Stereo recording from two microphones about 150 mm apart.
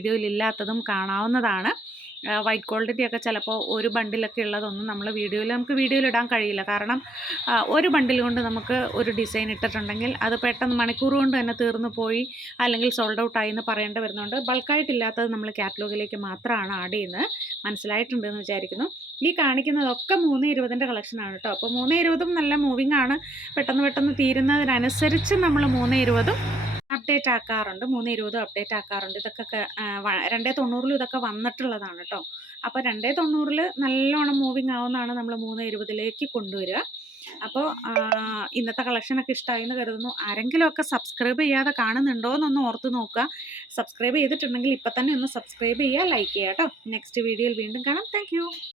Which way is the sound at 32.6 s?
15° right (ahead or behind).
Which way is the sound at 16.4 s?
10° right (ahead or behind).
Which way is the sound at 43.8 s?
15° right (ahead or behind).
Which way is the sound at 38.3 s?
5° right (ahead or behind).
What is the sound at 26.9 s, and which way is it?
Speech, 15° right (ahead or behind).